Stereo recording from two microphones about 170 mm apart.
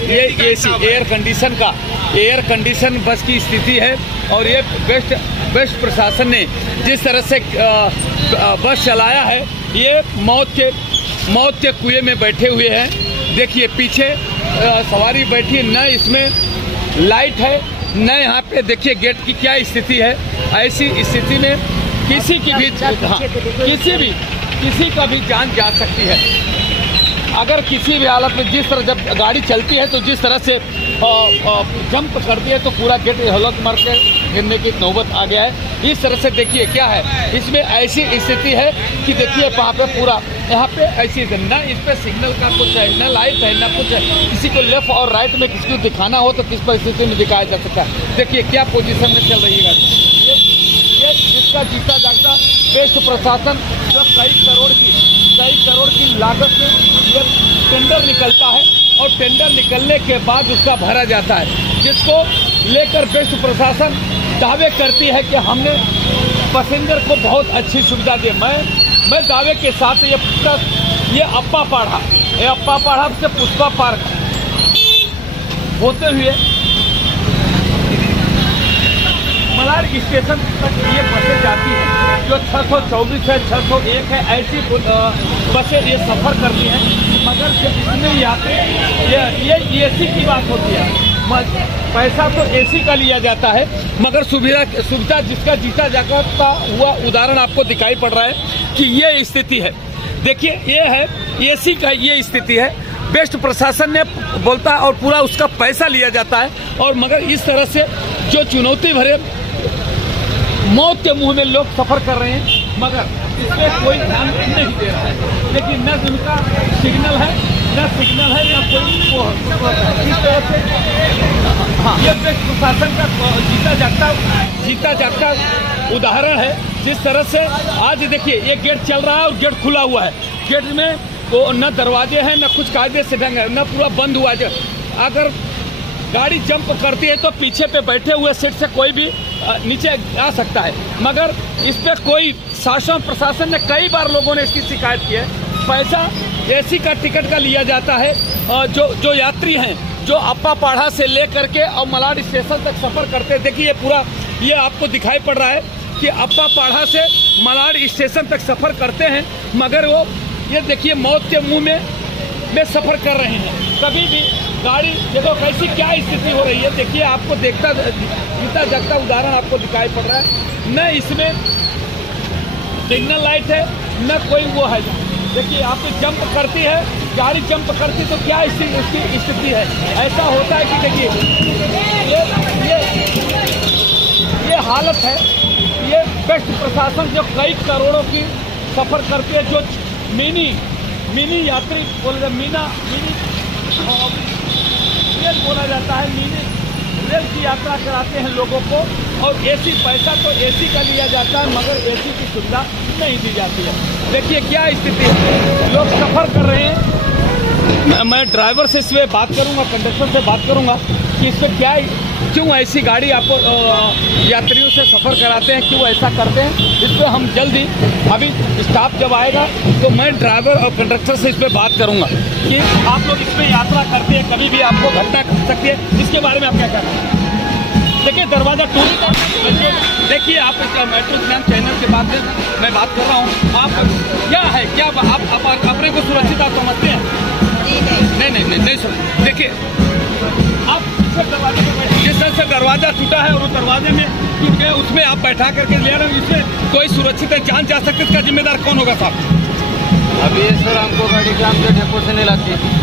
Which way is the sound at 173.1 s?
50° left (ahead or behind).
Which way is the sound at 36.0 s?
65° left (ahead or behind).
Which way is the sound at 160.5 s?
65° left (ahead or behind).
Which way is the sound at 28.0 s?
25° left (ahead or behind).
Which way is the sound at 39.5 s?
40° left (ahead or behind).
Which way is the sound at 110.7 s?
30° left (ahead or behind).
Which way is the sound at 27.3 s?
35° left (ahead or behind).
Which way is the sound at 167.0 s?
50° left (ahead or behind).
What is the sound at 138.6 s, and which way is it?
Speech, 30° left (ahead or behind).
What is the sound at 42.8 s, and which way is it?
Speech, 55° left (ahead or behind).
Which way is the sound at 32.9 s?
25° left (ahead or behind).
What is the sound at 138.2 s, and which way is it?
Speech, 40° left (ahead or behind).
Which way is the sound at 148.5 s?
35° left (ahead or behind).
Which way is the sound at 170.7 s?
65° left (ahead or behind).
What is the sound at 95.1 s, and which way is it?
Speech, 55° left (ahead or behind).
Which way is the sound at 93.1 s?
45° left (ahead or behind).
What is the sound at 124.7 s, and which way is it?
Speech, 55° left (ahead or behind).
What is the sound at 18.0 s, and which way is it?
Speech, 70° left (ahead or behind).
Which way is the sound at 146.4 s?
55° left (ahead or behind).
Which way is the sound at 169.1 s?
50° left (ahead or behind).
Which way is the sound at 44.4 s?
55° left (ahead or behind).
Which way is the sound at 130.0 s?
30° left (ahead or behind).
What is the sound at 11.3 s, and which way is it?
Speech, 65° left (ahead or behind).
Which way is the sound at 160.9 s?
60° left (ahead or behind).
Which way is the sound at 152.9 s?
55° left (ahead or behind).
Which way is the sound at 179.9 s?
40° left (ahead or behind).